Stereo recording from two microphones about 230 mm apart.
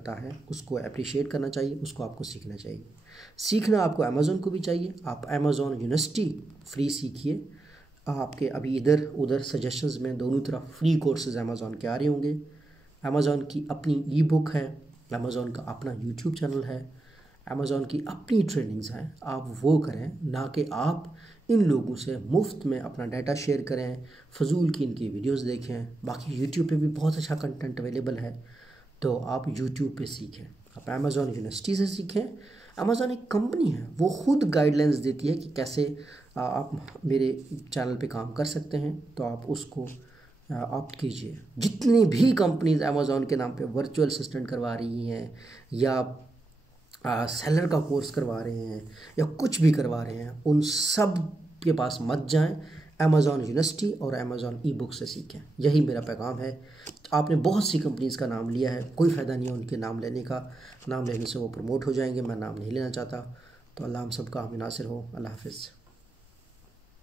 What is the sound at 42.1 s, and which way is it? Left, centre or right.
Speech, centre.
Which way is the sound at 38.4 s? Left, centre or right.
Centre.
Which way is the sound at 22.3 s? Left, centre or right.
Centre.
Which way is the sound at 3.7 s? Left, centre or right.
Centre.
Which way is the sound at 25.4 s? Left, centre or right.
Centre.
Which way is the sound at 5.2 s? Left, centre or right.
Centre.